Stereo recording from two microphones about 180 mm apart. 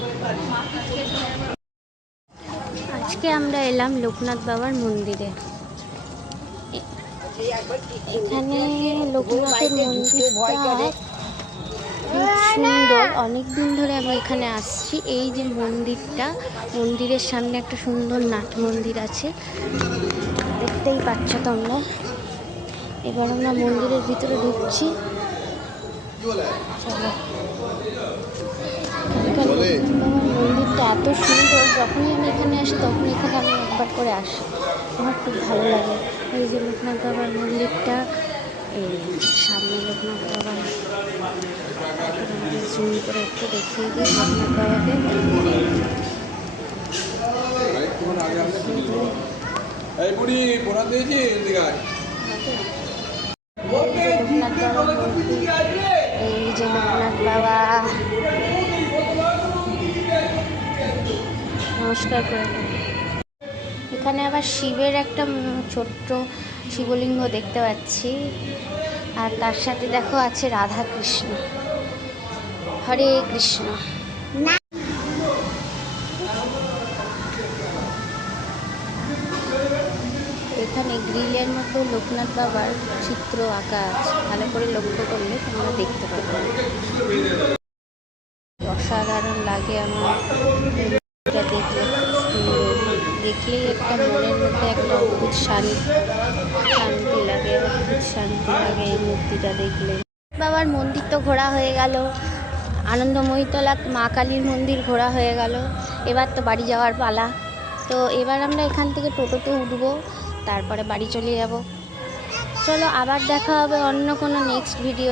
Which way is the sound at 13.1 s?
20° right (ahead or behind).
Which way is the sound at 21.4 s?
25° right (ahead or behind).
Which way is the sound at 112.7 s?
10° right (ahead or behind).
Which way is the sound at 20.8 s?
10° right (ahead or behind).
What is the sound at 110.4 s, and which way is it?
Speech, 10° right (ahead or behind).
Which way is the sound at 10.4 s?
20° right (ahead or behind).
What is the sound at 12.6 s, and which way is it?
Speech, centre (ahead or behind).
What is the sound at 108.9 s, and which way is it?
Speech, 20° right (ahead or behind).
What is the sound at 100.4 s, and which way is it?
A woman's voice, 5° right (ahead or behind).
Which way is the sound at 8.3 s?
25° right (ahead or behind).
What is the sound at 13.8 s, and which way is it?
Speech, centre (ahead or behind).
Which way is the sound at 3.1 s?
Centre (ahead or behind).